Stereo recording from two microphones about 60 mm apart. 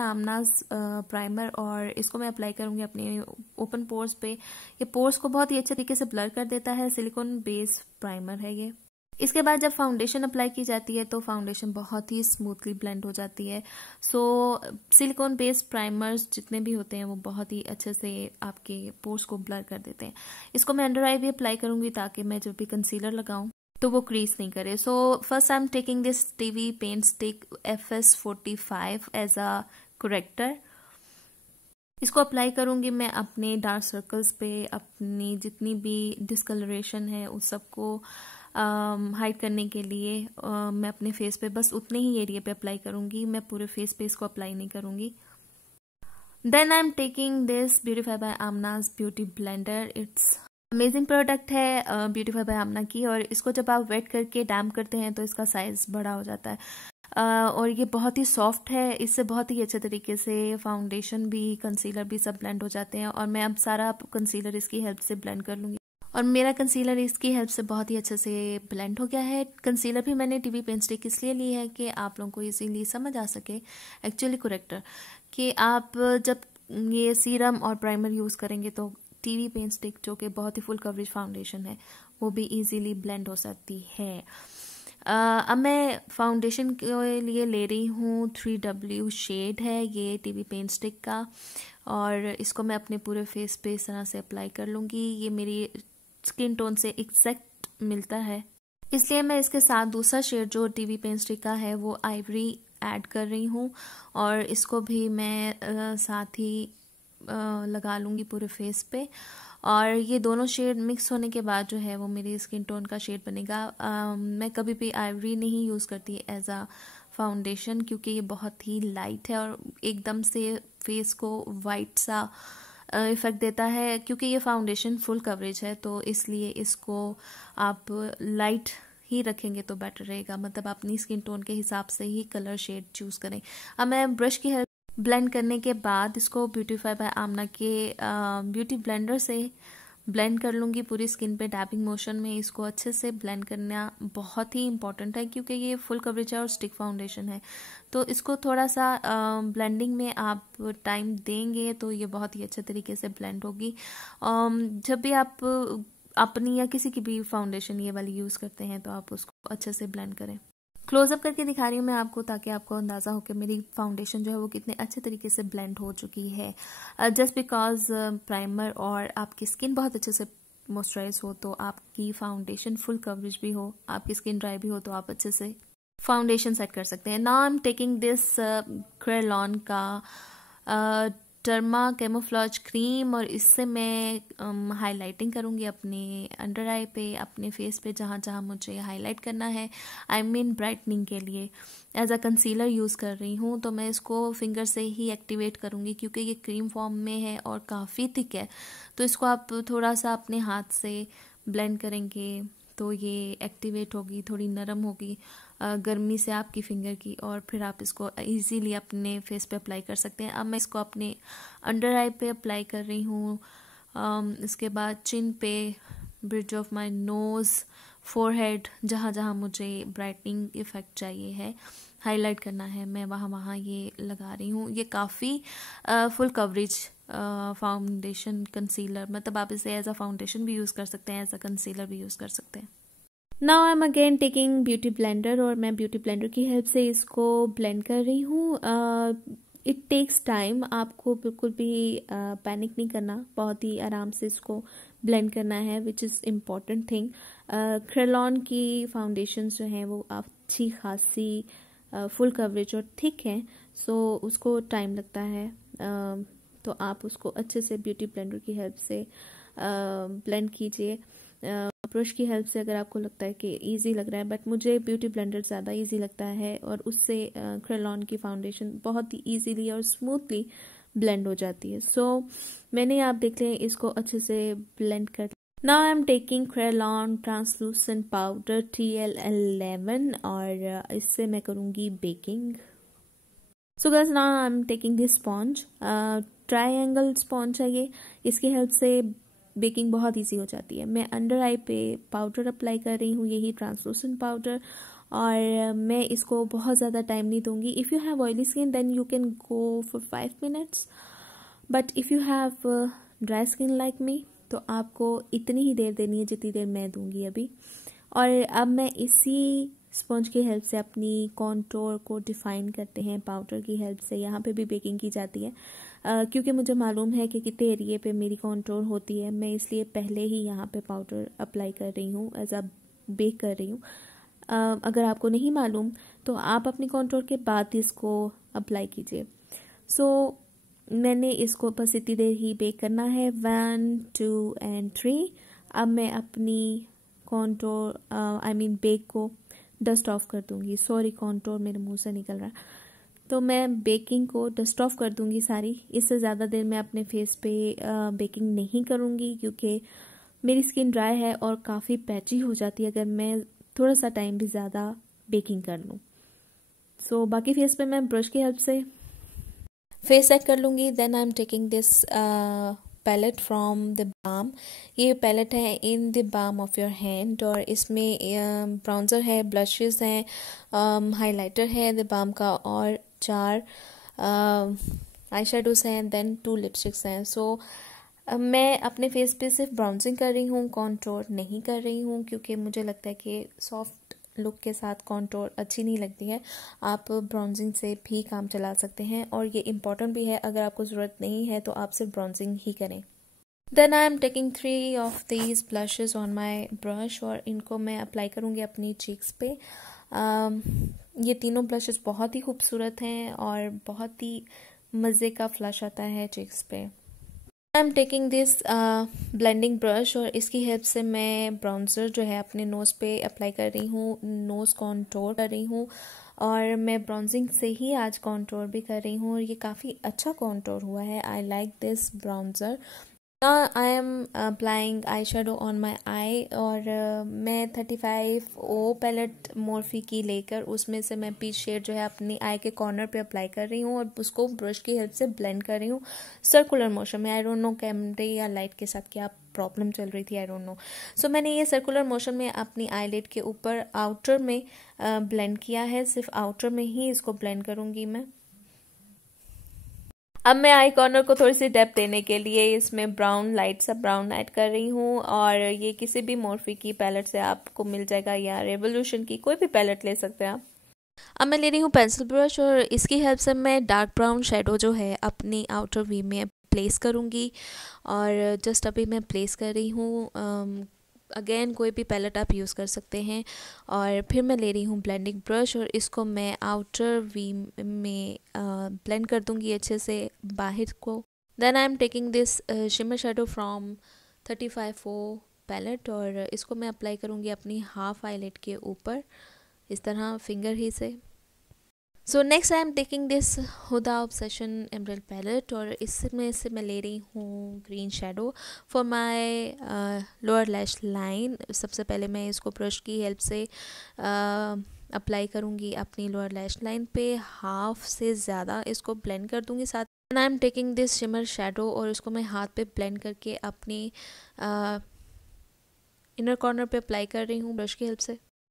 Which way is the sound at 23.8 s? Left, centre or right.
Left.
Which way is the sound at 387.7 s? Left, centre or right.
Left.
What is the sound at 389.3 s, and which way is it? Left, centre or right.
Speech, left.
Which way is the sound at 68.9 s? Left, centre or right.
Centre.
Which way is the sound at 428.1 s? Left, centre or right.
Left.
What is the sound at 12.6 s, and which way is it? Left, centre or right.
Speech, left.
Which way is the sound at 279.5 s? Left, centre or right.
Right.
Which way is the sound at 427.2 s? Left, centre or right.
Left.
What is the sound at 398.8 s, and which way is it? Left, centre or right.
A woman's voice, left.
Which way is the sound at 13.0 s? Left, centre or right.
Left.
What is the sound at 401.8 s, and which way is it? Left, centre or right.
A woman's voice, left.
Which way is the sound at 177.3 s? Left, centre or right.
Left.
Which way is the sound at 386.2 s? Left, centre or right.
Left.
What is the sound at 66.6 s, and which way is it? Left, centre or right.
A woman's voice, centre.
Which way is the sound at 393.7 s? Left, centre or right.
Centre.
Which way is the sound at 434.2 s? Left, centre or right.
Left.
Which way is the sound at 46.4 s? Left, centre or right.
Left.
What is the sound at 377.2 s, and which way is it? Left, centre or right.
Speech, left.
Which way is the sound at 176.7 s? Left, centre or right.
Left.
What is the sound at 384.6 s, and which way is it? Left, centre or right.
Speech, left.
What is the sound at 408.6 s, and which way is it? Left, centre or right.
A woman's voice, centre.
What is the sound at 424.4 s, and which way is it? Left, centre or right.
Speech, left.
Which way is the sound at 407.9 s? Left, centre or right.
Left.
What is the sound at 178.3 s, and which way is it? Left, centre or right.
Speech, centre.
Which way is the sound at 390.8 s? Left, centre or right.
Left.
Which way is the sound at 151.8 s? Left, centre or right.
Centre.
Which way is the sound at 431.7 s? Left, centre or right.
Left.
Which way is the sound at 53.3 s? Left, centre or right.
Centre.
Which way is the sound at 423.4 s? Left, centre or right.
Left.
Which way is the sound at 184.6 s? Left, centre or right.
Left.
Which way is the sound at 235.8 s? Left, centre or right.
Right.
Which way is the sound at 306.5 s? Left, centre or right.
Right.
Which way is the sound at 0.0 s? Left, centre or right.
Left.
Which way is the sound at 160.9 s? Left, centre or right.
Left.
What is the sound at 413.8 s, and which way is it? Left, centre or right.
Speech, left.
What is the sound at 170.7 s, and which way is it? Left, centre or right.
Speech, left.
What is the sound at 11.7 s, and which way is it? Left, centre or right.
A woman's voice, left.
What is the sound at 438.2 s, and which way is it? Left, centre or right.
Speech, left.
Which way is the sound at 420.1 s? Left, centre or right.
Left.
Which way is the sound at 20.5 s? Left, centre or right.
Left.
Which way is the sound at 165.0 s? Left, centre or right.
Left.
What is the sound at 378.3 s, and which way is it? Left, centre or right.
Speech, left.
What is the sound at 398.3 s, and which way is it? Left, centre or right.
Speech, left.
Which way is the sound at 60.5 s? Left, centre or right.
Centre.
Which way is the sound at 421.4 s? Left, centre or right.
Left.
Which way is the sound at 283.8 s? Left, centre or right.
Right.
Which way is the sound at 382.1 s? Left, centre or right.
Left.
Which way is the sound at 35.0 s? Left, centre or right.
Left.